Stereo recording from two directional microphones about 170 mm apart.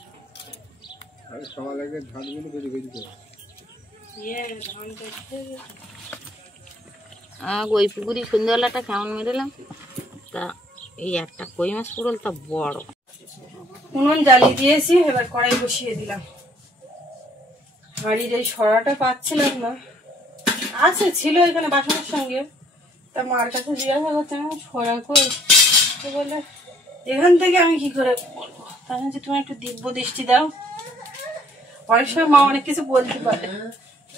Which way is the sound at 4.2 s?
55° left (ahead or behind).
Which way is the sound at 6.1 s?
15° left (ahead or behind).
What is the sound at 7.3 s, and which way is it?
Speech, 5° left (ahead or behind).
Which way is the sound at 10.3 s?
5° left (ahead or behind).